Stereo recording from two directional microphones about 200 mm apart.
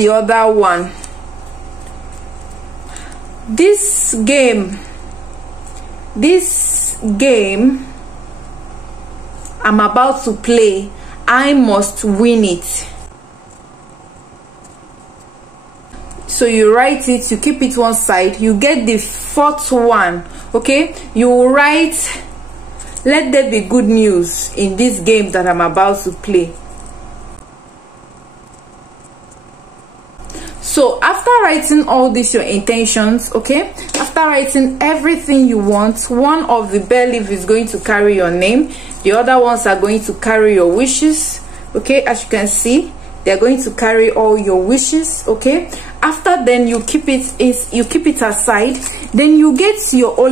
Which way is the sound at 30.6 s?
Centre (ahead or behind).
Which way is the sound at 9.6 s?
5° left (ahead or behind).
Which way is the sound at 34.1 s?
20° right (ahead or behind).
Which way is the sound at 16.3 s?
10° right (ahead or behind).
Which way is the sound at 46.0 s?
Centre (ahead or behind).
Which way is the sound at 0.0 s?
15° right (ahead or behind).